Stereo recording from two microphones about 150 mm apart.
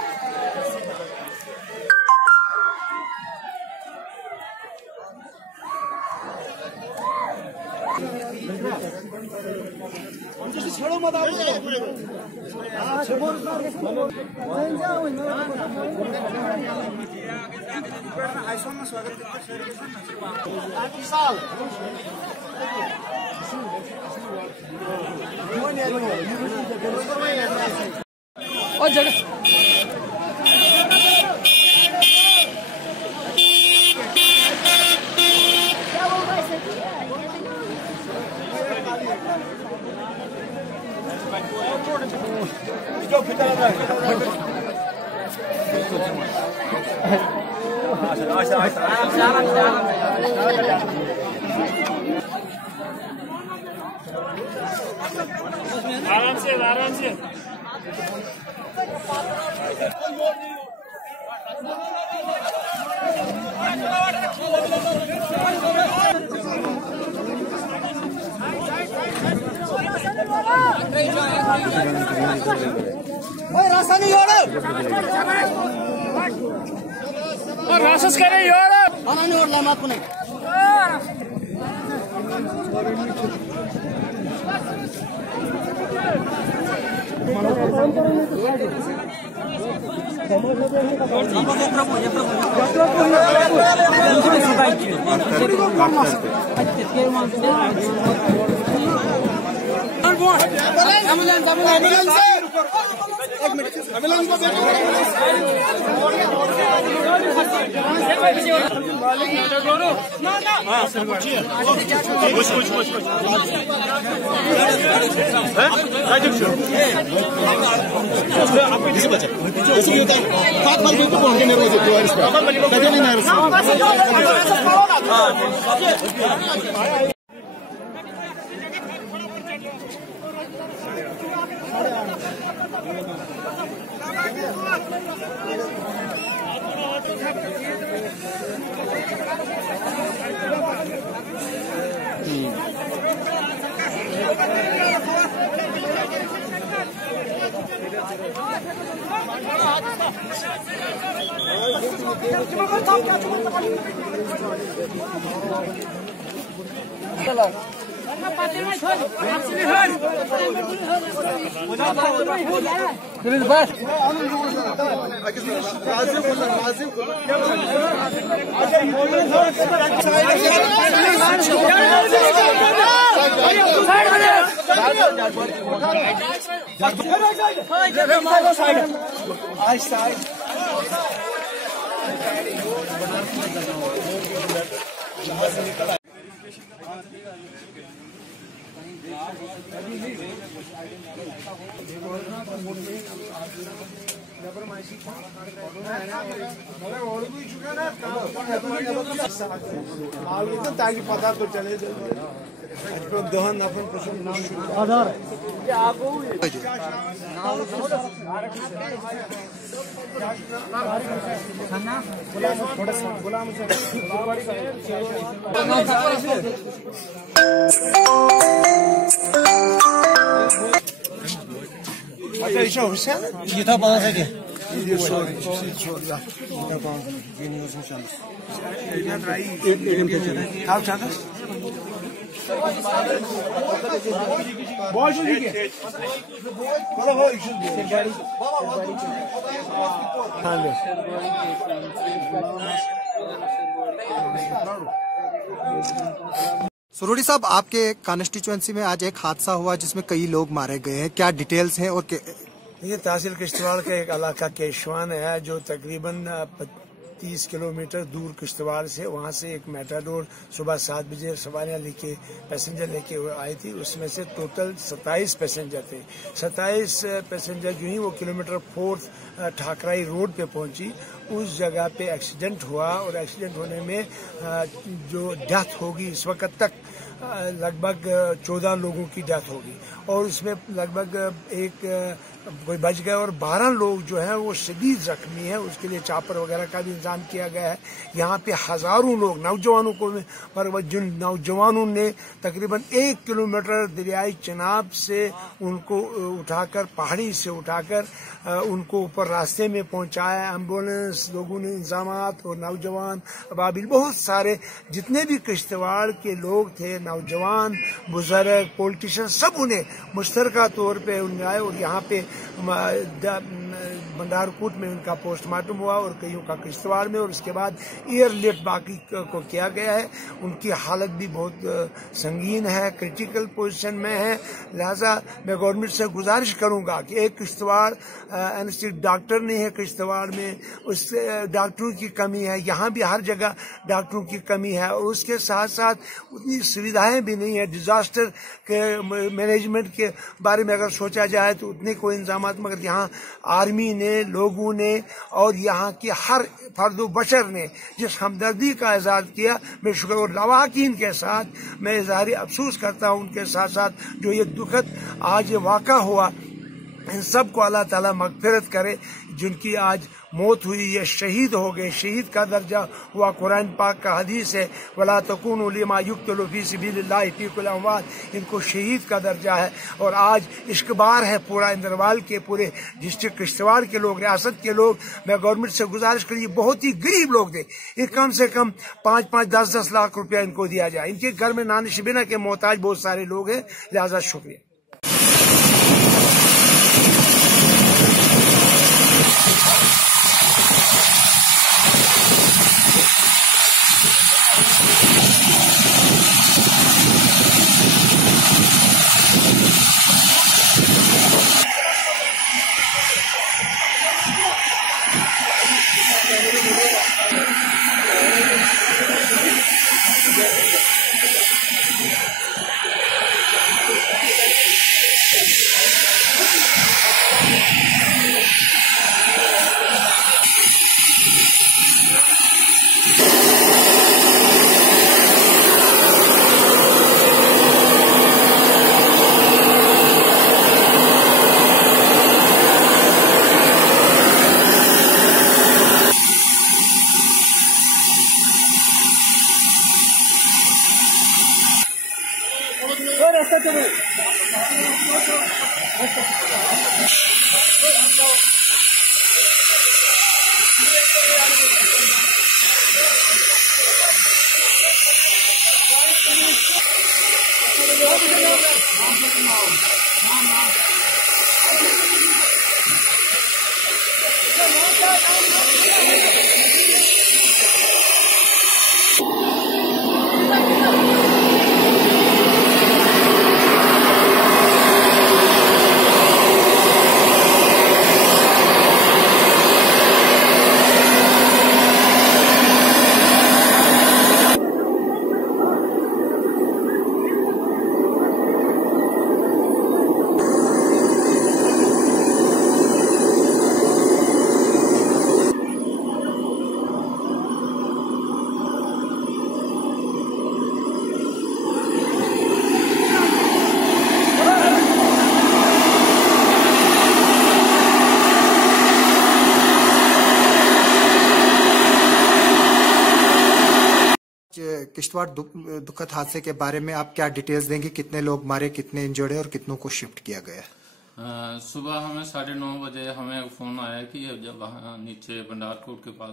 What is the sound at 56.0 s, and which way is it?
Speech, 55° left (ahead or behind).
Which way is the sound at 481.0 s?
10° right (ahead or behind).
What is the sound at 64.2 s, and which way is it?
A man's voice, 90° left.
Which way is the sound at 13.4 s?
40° right (ahead or behind).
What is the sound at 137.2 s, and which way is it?
Chatter, 75° left (ahead or behind).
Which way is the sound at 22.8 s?
45° left (ahead or behind).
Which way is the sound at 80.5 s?
20° left (ahead or behind).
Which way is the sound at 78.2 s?
65° left (ahead or behind).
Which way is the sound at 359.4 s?
15° left (ahead or behind).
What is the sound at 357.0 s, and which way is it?
Speech, 15° left (ahead or behind).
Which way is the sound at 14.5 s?
25° right (ahead or behind).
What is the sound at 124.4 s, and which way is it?
Speech, 35° left (ahead or behind).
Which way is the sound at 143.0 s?
70° left (ahead or behind).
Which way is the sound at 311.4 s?
15° left (ahead or behind).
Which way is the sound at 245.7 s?
20° left (ahead or behind).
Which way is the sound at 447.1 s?
45° left (ahead or behind).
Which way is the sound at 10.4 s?
45° right (ahead or behind).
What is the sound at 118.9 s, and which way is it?
Speech, 50° left (ahead or behind).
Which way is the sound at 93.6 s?
30° left (ahead or behind).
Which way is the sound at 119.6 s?
50° left (ahead or behind).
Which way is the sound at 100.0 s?
40° left (ahead or behind).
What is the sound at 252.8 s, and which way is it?
Speech, 20° left (ahead or behind).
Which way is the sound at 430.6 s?
20° right (ahead or behind).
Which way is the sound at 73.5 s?
50° left (ahead or behind).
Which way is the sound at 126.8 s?
50° left (ahead or behind).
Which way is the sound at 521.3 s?
20° left (ahead or behind).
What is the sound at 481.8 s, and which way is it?
Vacuum cleaner, centre (ahead or behind).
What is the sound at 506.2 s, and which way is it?
Vacuum cleaner, 10° left (ahead or behind).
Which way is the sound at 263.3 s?
15° left (ahead or behind).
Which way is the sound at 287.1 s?
15° left (ahead or behind).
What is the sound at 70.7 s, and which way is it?
Speech, 30° left (ahead or behind).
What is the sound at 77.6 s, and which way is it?
Speech, 55° left (ahead or behind).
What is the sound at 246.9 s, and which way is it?
Speech, centre (ahead or behind).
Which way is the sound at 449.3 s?
35° left (ahead or behind).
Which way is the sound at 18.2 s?
20° right (ahead or behind).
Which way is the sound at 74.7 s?
15° left (ahead or behind).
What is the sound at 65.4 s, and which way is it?
Chatter, 75° left (ahead or behind).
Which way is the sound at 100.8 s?
50° left (ahead or behind).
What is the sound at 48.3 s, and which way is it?
Speech, 25° right (ahead or behind).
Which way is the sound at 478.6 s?
5° right (ahead or behind).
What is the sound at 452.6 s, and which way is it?
Steam, 30° left (ahead or behind).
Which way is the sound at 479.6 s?
Centre (ahead or behind).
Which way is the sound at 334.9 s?
15° left (ahead or behind).